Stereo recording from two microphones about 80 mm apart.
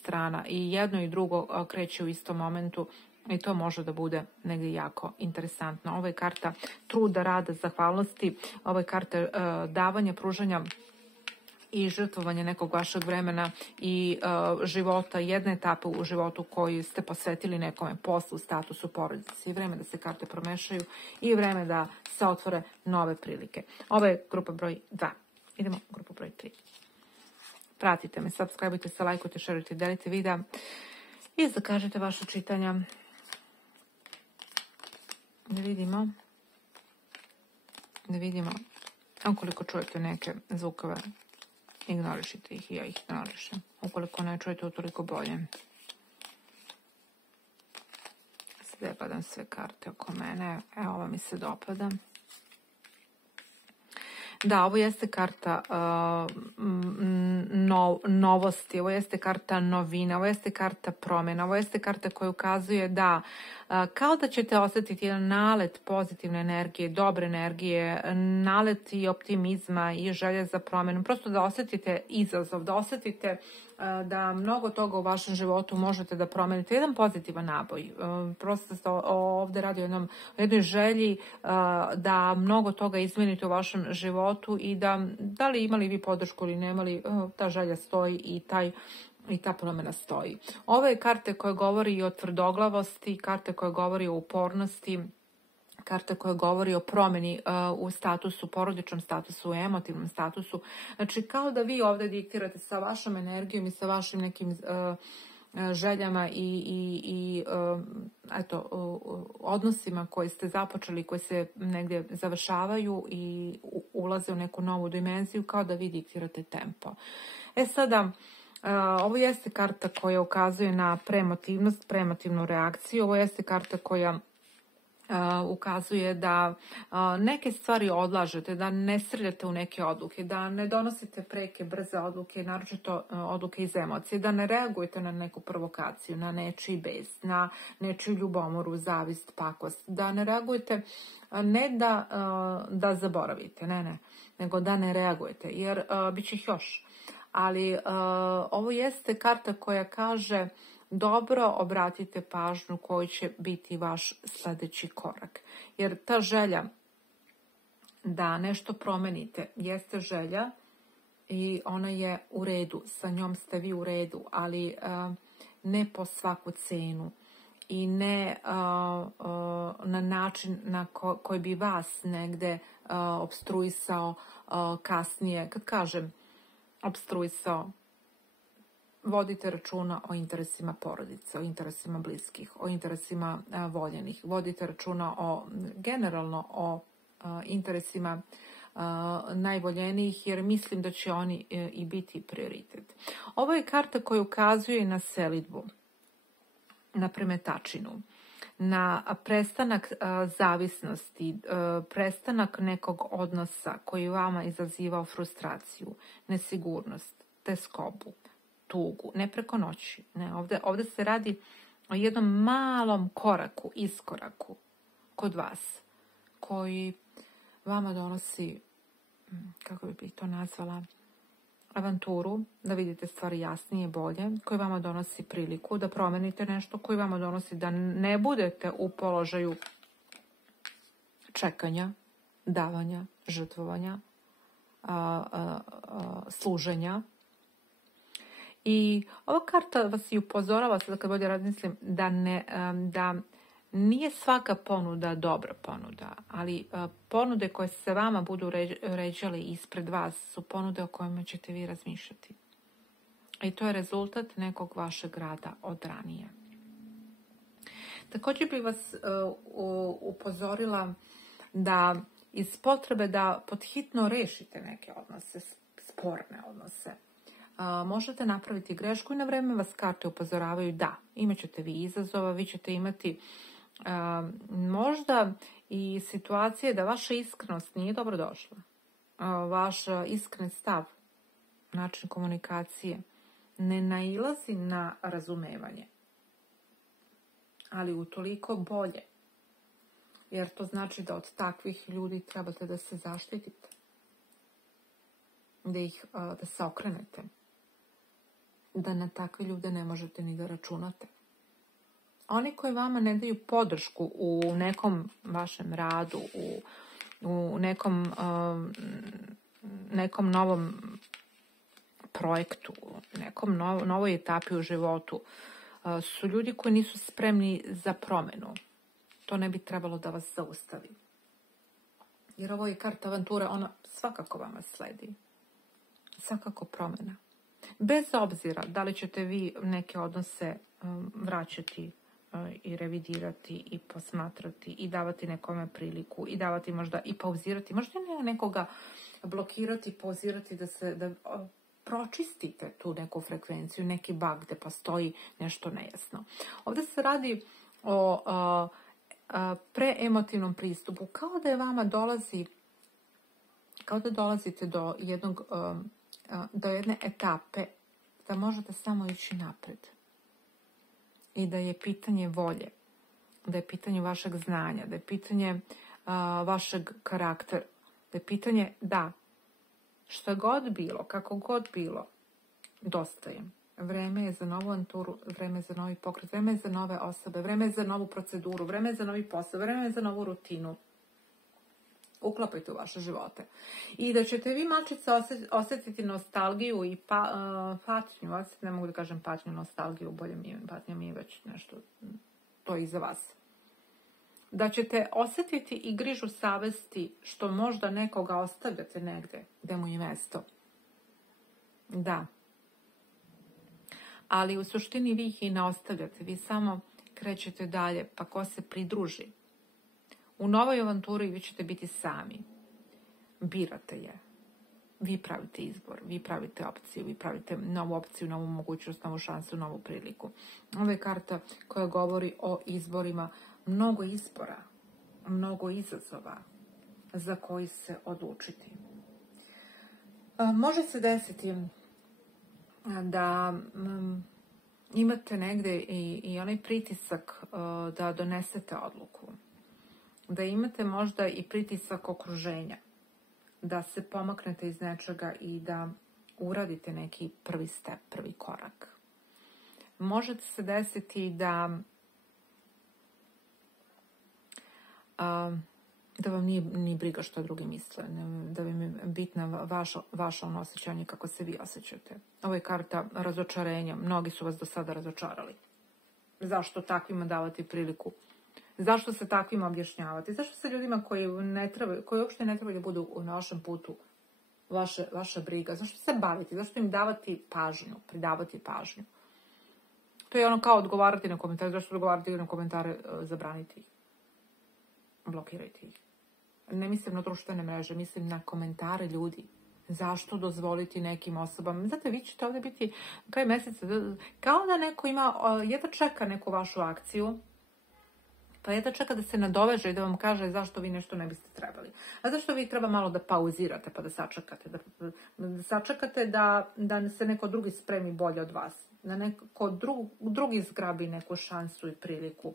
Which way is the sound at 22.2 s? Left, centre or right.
Right.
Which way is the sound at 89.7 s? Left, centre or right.
Right.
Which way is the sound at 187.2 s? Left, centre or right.
Right.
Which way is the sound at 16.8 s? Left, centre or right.
Centre.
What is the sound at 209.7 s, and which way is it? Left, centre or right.
Speech, right.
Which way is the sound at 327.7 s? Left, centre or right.
Right.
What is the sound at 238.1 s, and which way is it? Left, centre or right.
A woman's voice, right.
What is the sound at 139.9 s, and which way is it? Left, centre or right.
Speech, right.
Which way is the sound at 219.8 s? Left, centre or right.
Right.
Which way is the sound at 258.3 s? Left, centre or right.
Right.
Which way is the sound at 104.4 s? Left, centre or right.
Right.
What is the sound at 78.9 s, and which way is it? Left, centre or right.
Speech, right.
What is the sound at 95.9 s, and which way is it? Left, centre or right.
Speech, right.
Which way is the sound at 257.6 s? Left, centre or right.
Centre.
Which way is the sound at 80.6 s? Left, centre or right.
Right.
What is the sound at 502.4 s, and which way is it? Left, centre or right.
A woman's voice, right.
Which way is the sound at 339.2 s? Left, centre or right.
Right.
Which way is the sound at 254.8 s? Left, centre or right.
Centre.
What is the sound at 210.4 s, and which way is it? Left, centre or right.
Speech, centre.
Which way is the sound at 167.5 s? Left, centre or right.
Right.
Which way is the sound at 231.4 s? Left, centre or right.
Right.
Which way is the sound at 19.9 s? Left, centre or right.
Right.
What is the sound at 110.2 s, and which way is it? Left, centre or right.
Speech, right.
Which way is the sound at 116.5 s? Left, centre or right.
Right.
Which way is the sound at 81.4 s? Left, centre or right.
Right.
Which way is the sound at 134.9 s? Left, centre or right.
Right.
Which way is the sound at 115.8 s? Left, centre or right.
Right.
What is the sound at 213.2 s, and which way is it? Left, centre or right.
Speech, centre.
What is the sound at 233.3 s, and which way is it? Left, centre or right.
Speech, right.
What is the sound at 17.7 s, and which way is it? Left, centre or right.
Speech, right.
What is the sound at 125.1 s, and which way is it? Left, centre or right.
A woman's voice, right.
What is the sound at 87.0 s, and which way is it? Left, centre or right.
A woman's voice, right.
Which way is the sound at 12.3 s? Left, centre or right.
Centre.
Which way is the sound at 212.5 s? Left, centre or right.
Centre.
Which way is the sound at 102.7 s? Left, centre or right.
Right.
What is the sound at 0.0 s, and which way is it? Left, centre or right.
Speech, centre.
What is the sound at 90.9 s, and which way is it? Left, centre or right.
A woman's voice, right.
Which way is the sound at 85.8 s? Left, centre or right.
Right.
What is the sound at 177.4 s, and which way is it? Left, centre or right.
Speech, right.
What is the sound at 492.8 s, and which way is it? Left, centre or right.
A woman's voice, right.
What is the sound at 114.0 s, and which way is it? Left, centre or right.
A woman's voice, right.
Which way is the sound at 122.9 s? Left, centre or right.
Right.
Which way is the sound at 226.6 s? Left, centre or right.
Centre.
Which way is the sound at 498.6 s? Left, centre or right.
Right.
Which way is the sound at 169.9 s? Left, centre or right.
Right.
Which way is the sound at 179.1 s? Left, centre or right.
Right.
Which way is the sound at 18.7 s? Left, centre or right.
Right.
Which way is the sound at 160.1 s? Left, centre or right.
Right.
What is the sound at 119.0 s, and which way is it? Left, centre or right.
Speech, right.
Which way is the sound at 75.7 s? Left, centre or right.
Right.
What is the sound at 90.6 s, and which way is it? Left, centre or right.
A woman's voice, right.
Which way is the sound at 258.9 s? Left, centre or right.
Right.